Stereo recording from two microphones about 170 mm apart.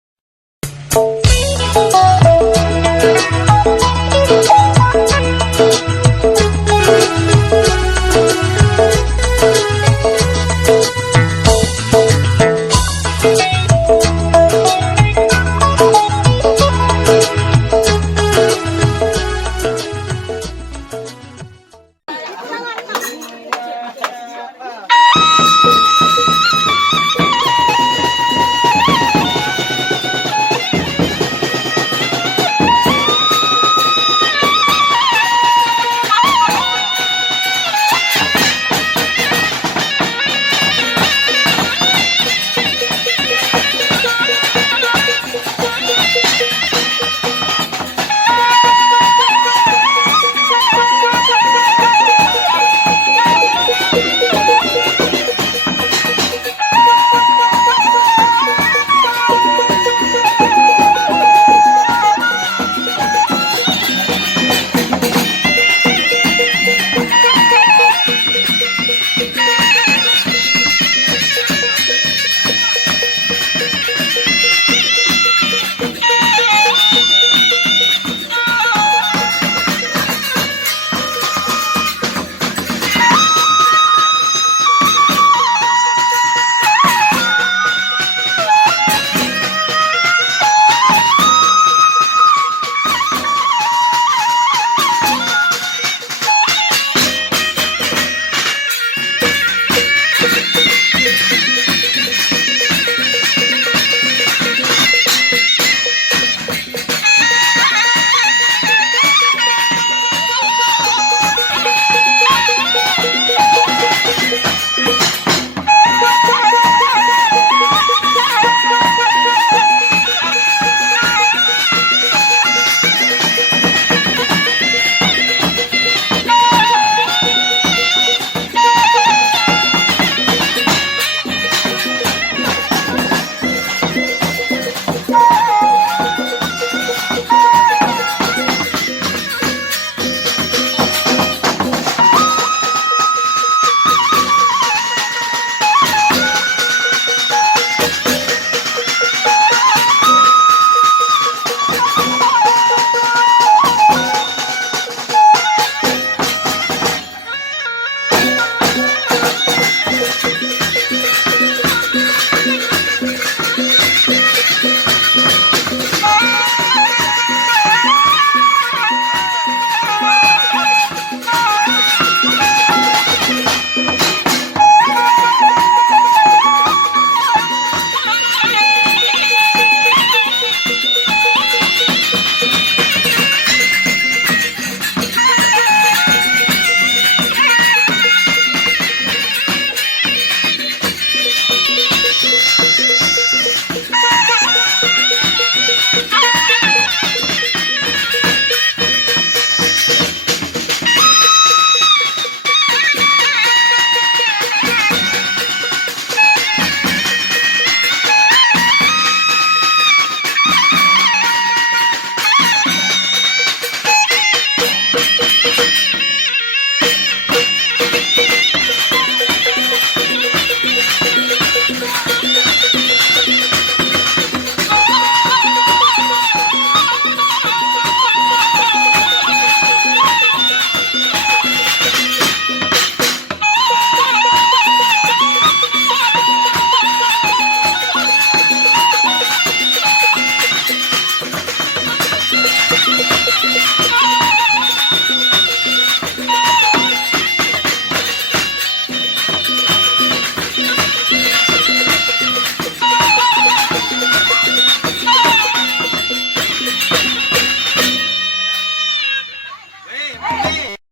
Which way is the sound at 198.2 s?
10° left (ahead or behind).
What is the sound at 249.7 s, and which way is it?
Music, 30° left (ahead or behind).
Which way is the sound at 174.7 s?
15° left (ahead or behind).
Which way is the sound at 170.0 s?
15° left (ahead or behind).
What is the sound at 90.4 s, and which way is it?
Music, 25° left (ahead or behind).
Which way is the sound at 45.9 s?
5° left (ahead or behind).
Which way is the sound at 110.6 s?
25° left (ahead or behind).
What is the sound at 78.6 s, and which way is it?
Music, 25° left (ahead or behind).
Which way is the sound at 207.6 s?
75° left (ahead or behind).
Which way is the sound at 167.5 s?
15° left (ahead or behind).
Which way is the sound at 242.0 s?
25° left (ahead or behind).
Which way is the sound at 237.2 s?
30° left (ahead or behind).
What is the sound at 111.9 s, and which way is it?
Music, 10° left (ahead or behind).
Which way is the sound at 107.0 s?
75° left (ahead or behind).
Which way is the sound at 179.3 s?
40° left (ahead or behind).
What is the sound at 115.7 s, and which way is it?
Music, 15° left (ahead or behind).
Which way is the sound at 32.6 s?
10° left (ahead or behind).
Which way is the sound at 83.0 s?
20° left (ahead or behind).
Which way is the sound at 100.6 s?
75° left (ahead or behind).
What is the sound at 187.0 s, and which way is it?
Music, 55° left (ahead or behind).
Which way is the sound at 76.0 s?
40° left (ahead or behind).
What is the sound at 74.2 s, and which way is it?
Bagpipes, 50° left (ahead or behind).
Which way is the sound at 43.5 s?
10° left (ahead or behind).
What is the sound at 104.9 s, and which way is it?
Music, 65° left (ahead or behind).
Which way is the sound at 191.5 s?
35° left (ahead or behind).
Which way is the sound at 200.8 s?
50° left (ahead or behind).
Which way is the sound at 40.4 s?
5° left (ahead or behind).